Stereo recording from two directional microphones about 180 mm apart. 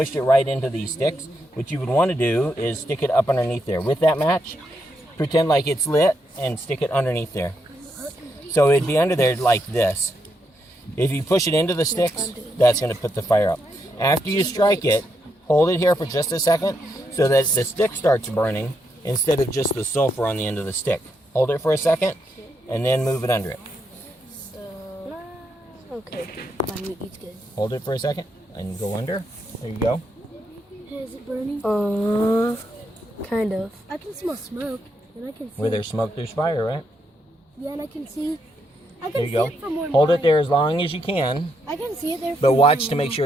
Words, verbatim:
pushed it right into these sticks. What you would want to do is stick it up underneath there. With that match, pretend like it's lit and stick it underneath there. So it'd be under there like this. If you push it into the sticks, that's going to put the fire up. After you strike it, hold it here for just a second so that the stick starts burning instead of just the sulfur on the end of the stick. Hold it for a second and then move it under it. So, okay, my meat is good. Hold it for a second and go under. There you go. Is it burning? Uh, kind of. I can smell smoke, and I can see. Where there's smoke, there's fire, right? Yeah, and I can see. I can there you see go. It from where Hold it there as long as you can. I can see it there. From but watch to make sure.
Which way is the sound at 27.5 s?
25° left (ahead or behind).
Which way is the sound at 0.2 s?
15° left (ahead or behind).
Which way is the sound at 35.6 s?
25° left (ahead or behind).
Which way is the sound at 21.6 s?
15° left (ahead or behind).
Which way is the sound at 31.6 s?
5° left (ahead or behind).